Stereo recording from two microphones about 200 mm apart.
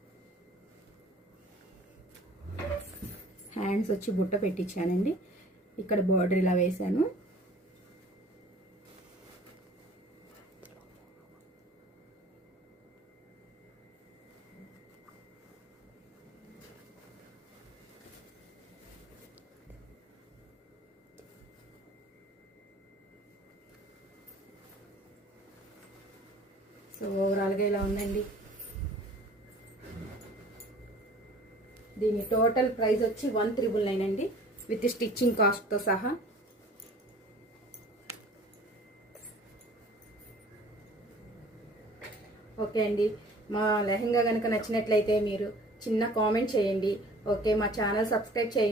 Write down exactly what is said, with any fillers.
Hands వచ్చి బుట్ట పెట్టించానండి. ఇక్కడ బార్డర్ ఇలా వేసాను. సో ఓవరాల్గా ఇలా ఉందండి. దీని టోటల్ ప్రైస్ వచ్చి వన్ త్రిబుల్ నైన్ అండి, విత్ స్టిచ్చింగ్ కాస్ట్తో సహా. ఓకే అండి, మా లెహంగా కనుక నచ్చినట్లయితే మీరు చిన్న కామెంట్ చేయండి. ఓకే, మా ఛానల్ సబ్స్క్రైబ్ చేయండి.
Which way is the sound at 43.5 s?
20° left (ahead or behind).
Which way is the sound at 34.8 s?
50° left (ahead or behind).